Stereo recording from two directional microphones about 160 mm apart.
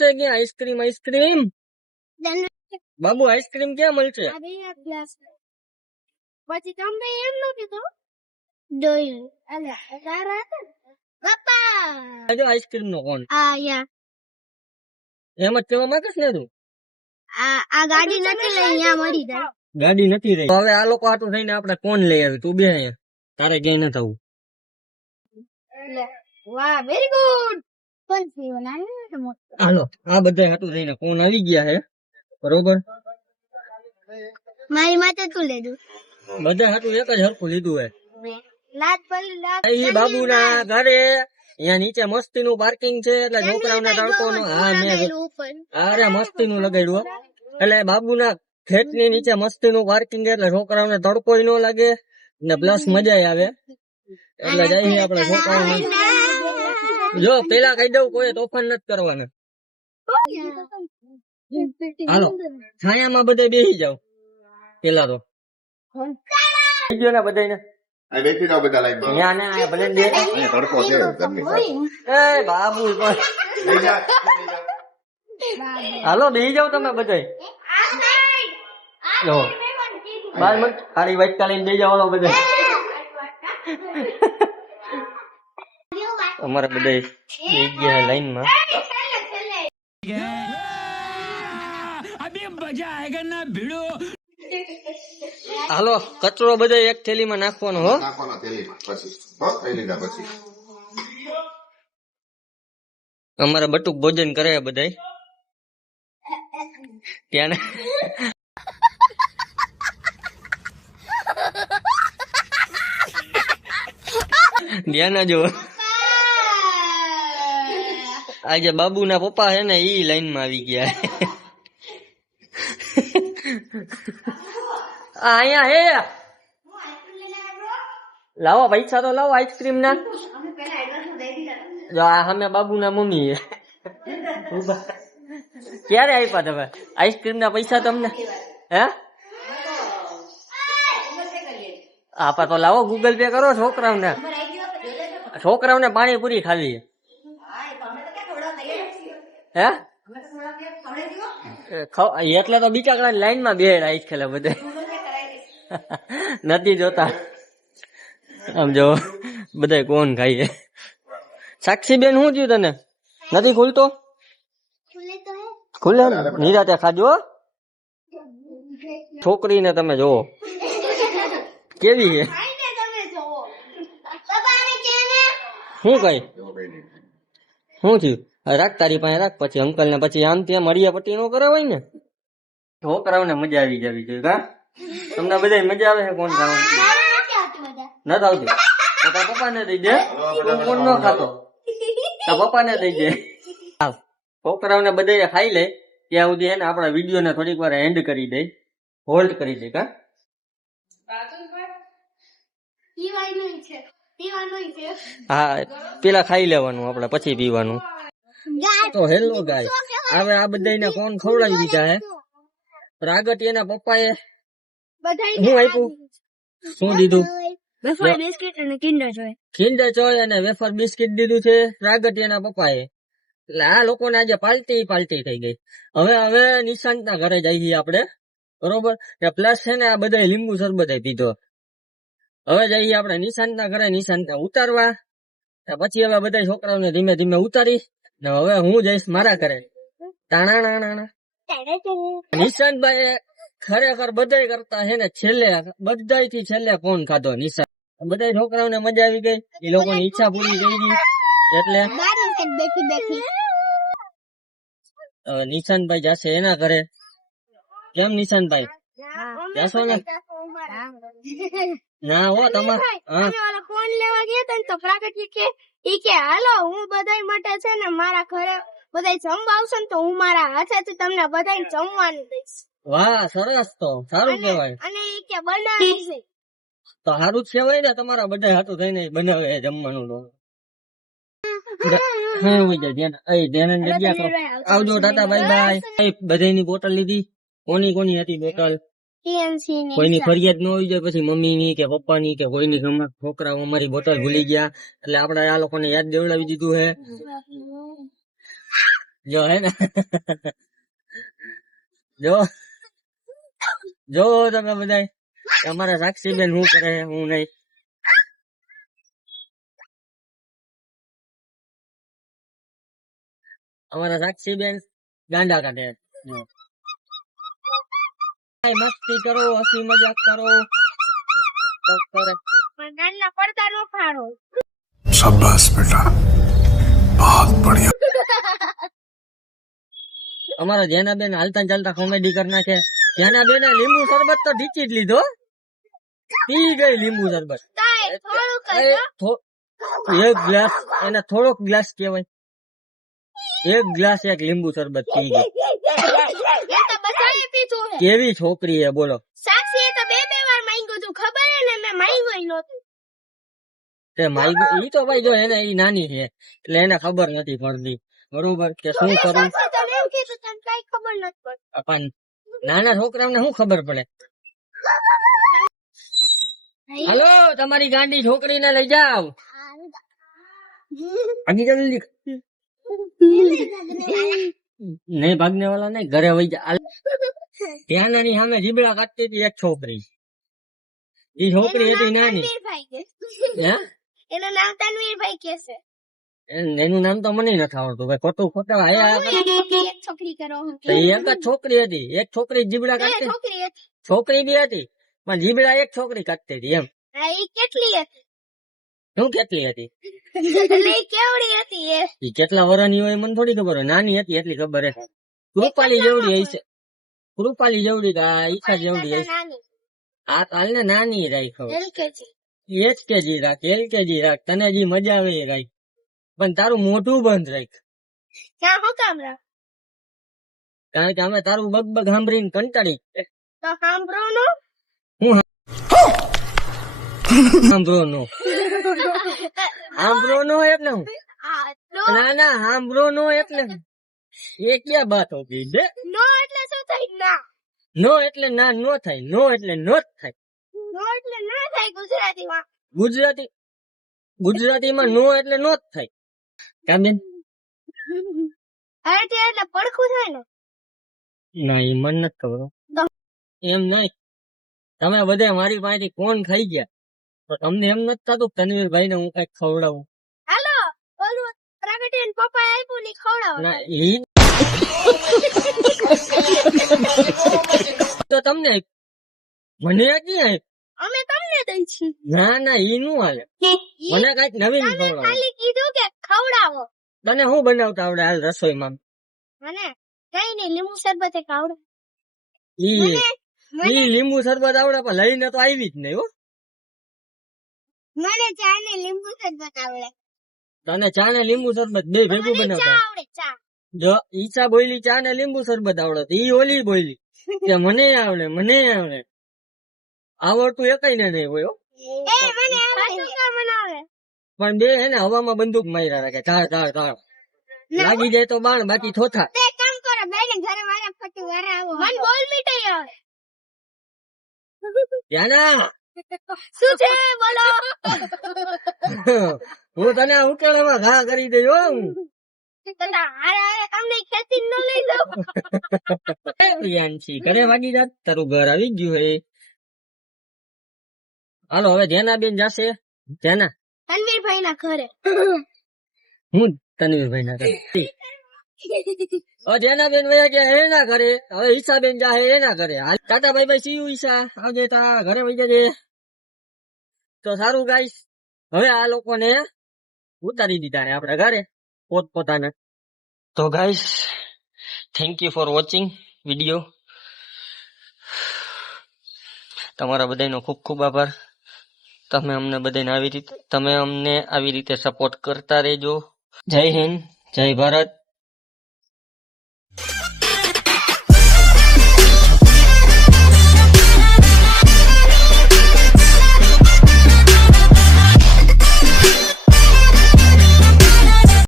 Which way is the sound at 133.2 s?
25° left (ahead or behind).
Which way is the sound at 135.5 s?
5° left (ahead or behind).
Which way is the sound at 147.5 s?
Centre (ahead or behind).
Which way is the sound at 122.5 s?
25° right (ahead or behind).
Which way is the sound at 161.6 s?
Centre (ahead or behind).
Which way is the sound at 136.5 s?
5° left (ahead or behind).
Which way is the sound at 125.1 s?
Centre (ahead or behind).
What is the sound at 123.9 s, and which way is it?
Chuckle, 5° right (ahead or behind).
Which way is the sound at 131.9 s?
20° left (ahead or behind).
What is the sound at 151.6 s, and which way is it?
A man's voice, 20° right (ahead or behind).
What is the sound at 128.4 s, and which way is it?
A man's voice, centre (ahead or behind).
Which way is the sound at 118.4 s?
5° right (ahead or behind).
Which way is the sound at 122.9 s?
40° right (ahead or behind).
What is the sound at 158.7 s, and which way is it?
A man's voice, centre (ahead or behind).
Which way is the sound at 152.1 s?
35° right (ahead or behind).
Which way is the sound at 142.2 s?
Centre (ahead or behind).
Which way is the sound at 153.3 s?
5° right (ahead or behind).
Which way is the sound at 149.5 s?
Centre (ahead or behind).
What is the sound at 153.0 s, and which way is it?
A man's voice, 20° right (ahead or behind).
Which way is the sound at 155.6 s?
5° right (ahead or behind).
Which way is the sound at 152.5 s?
50° right (ahead or behind).